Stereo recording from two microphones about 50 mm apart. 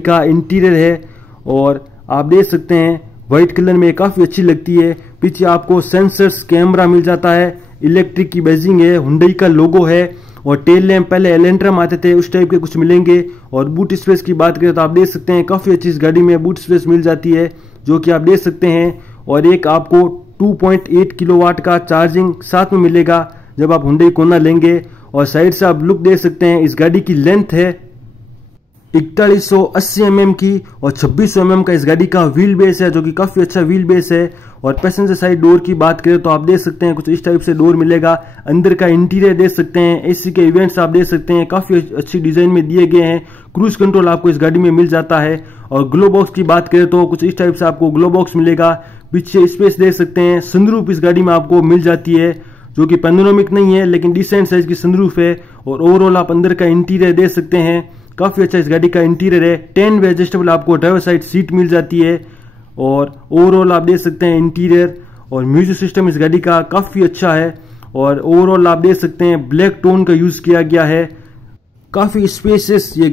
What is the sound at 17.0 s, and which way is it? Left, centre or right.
A man's voice, centre.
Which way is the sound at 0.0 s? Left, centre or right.
Left.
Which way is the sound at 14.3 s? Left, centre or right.
Left.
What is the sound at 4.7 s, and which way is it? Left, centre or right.
A man's voice, left.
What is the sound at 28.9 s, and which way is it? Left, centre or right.
A man's voice, left.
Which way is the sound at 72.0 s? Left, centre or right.
Left.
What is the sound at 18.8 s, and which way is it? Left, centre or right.
Speech, left.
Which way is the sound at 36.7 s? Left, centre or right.
Left.